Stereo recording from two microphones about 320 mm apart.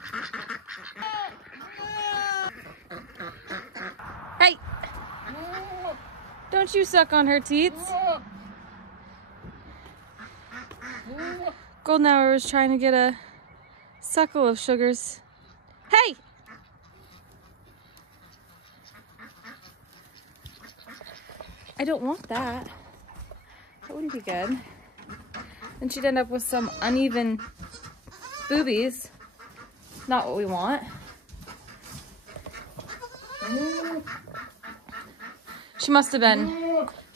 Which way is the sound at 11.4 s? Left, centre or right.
Centre.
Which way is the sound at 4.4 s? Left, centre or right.
Right.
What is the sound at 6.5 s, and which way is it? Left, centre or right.
Speech, right.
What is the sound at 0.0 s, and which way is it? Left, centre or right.
Duck, centre.